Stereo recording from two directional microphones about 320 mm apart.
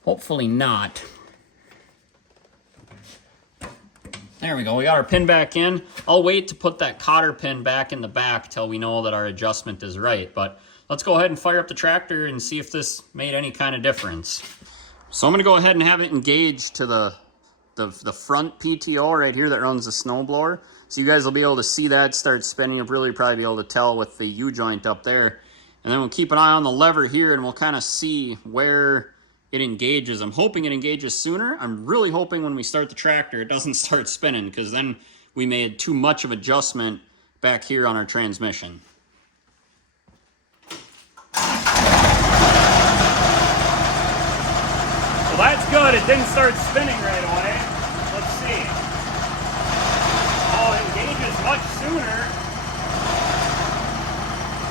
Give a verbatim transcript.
Hopefully not. There we go. We got our pin back in. I'll wait to put that cotter pin back in the back till we know that our adjustment is right. But let's go ahead and fire up the tractor and see if this made any kind of difference. So I'm going to go ahead and have it engaged to the, the, the front P T O right here that runs the snowblower. So you guys will be able to see that start spinning. You'll really probably be able to tell with the U-joint up there. And then we'll keep an eye on the lever here and we'll kind of see where it engages. I'm hoping it engages sooner. I'm really hoping when we start the tractor it doesn't start spinning, because then we made too much of adjustment back here on our transmission. Well, that's good. It didn't start spinning right away. Let's see. Oh, it engages much sooner.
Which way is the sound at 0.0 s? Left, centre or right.
Left.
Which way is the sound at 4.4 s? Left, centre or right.
Left.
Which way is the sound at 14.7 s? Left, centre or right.
Centre.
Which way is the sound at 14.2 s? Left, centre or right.
Centre.